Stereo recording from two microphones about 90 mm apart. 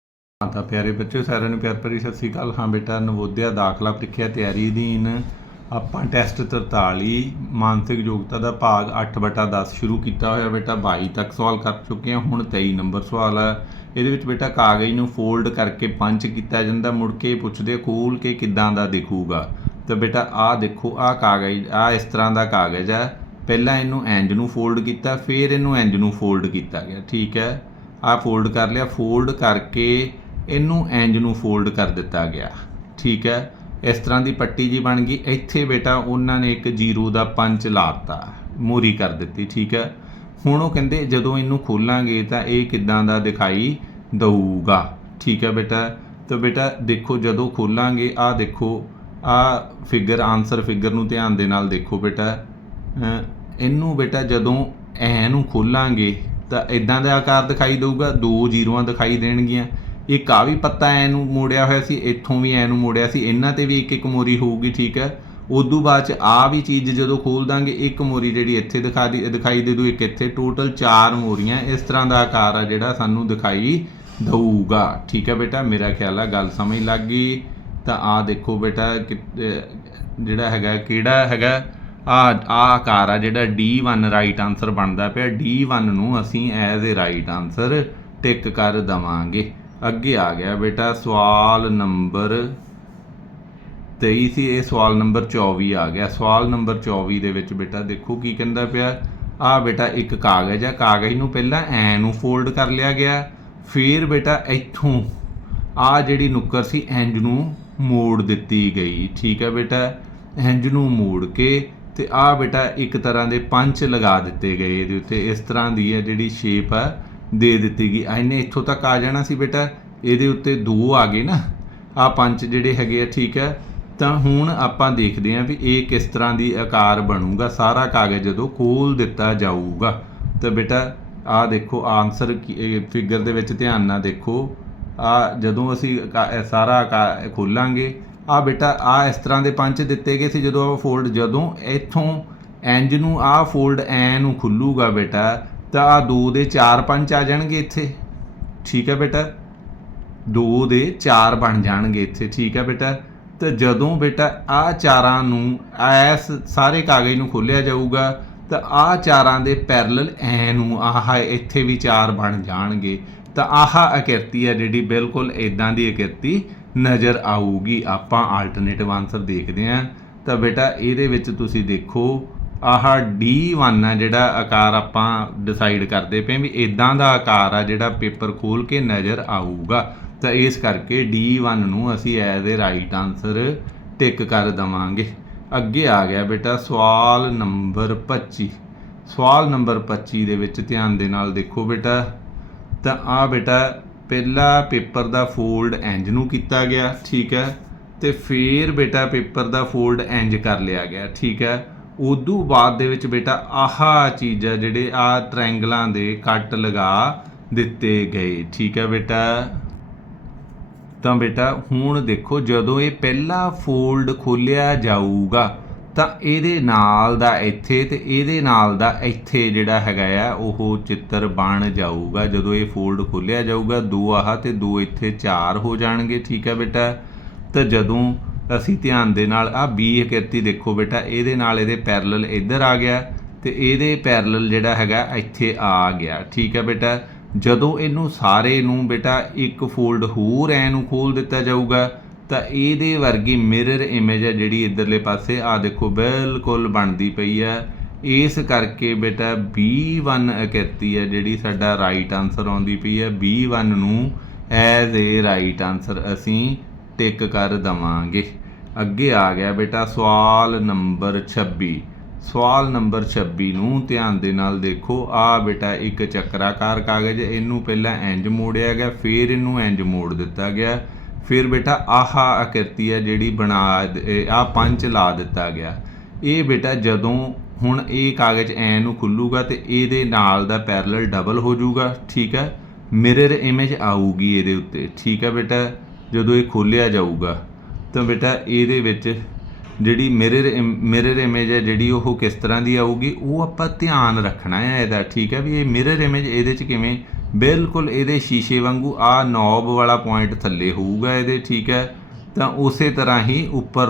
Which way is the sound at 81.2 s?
5° left (ahead or behind).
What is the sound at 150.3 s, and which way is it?
Speech, 35° left (ahead or behind).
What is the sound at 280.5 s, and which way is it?
A man's voice, 35° left (ahead or behind).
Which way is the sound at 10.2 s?
50° left (ahead or behind).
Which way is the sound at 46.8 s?
40° left (ahead or behind).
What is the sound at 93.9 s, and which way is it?
Speech, 35° left (ahead or behind).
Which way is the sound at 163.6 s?
40° left (ahead or behind).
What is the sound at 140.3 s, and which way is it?
Speech, 40° left (ahead or behind).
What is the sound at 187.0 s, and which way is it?
Speech, 40° left (ahead or behind).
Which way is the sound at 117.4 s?
40° left (ahead or behind).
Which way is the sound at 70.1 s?
45° left (ahead or behind).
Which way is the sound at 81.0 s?
20° left (ahead or behind).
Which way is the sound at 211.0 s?
20° left (ahead or behind).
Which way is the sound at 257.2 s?
40° left (ahead or behind).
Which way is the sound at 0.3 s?
30° left (ahead or behind).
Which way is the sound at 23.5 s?
40° left (ahead or behind).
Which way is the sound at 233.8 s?
30° left (ahead or behind).